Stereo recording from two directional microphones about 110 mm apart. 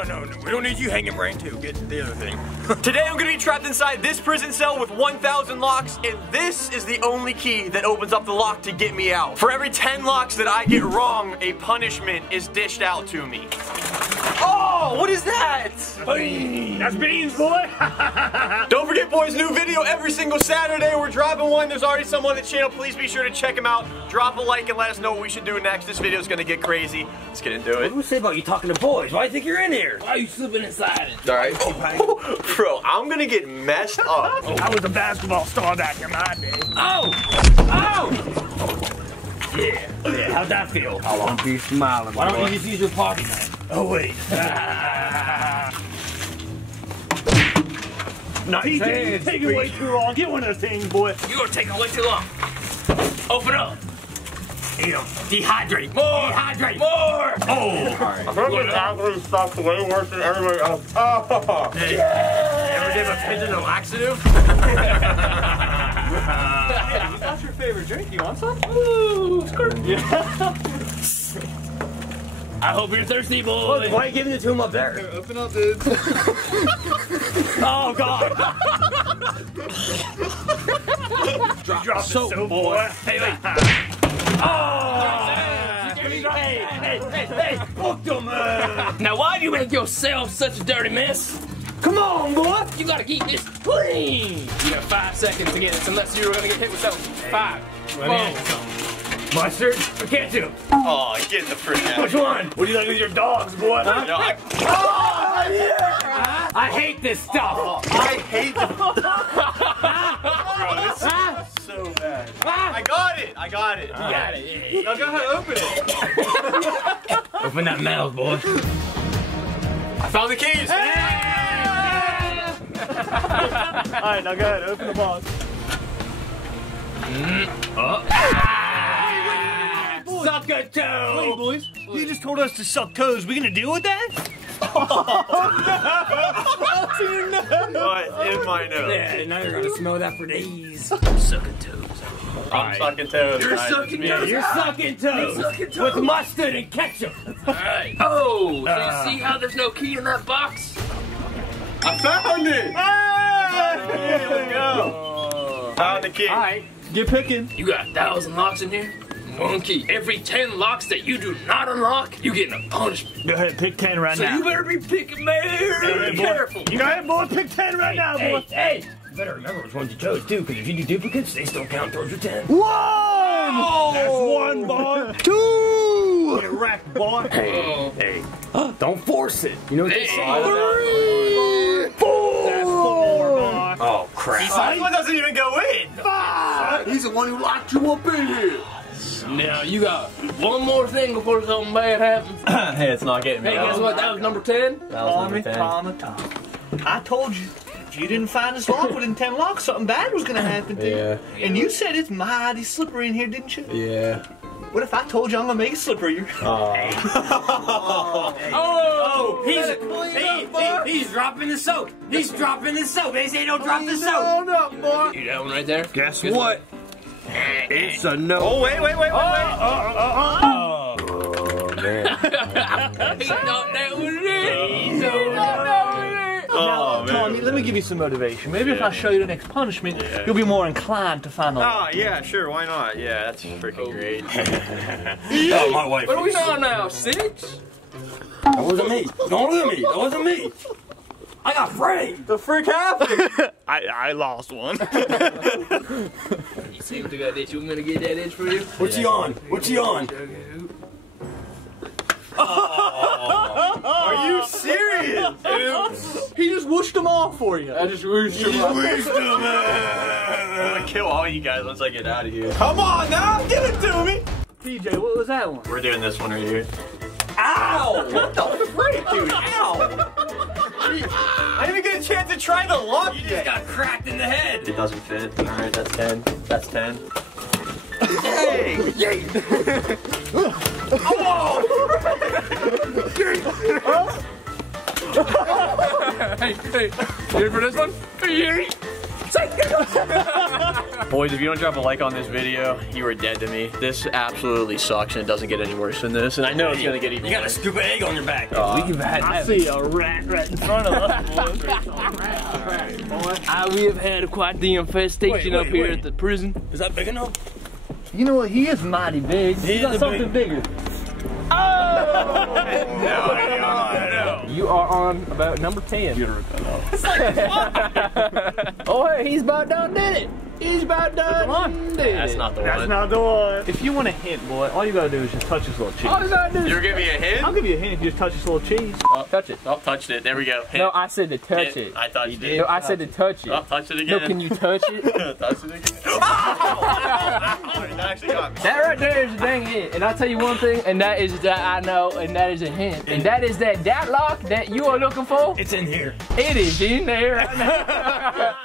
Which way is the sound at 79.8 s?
10° left (ahead or behind).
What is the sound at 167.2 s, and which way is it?
Speech, 35° right (ahead or behind).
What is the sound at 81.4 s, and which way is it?
Speech, 55° right (ahead or behind).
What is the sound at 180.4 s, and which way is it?
Speech, 50° right (ahead or behind).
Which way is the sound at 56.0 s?
20° left (ahead or behind).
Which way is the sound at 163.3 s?
35° right (ahead or behind).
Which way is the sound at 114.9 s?
15° right (ahead or behind).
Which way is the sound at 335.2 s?
5° left (ahead or behind).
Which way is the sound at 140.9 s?
Centre (ahead or behind).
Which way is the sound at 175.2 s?
45° right (ahead or behind).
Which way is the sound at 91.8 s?
35° right (ahead or behind).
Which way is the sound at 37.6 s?
20° right (ahead or behind).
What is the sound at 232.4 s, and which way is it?
Speech, 15° left (ahead or behind).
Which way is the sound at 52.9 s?
15° left (ahead or behind).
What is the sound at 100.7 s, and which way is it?
Speech, centre (ahead or behind).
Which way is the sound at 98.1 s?
5° right (ahead or behind).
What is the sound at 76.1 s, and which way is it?
Snicker, 45° right (ahead or behind).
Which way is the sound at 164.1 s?
Centre (ahead or behind).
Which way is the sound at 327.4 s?
30° left (ahead or behind).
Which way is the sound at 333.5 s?
Centre (ahead or behind).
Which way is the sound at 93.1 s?
40° right (ahead or behind).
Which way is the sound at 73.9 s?
30° left (ahead or behind).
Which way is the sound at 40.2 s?
25° right (ahead or behind).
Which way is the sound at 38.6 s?
15° left (ahead or behind).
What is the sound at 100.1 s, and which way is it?
Speech, 15° left (ahead or behind).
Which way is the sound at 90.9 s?
25° right (ahead or behind).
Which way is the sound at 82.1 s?
65° right (ahead or behind).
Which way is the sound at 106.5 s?
15° left (ahead or behind).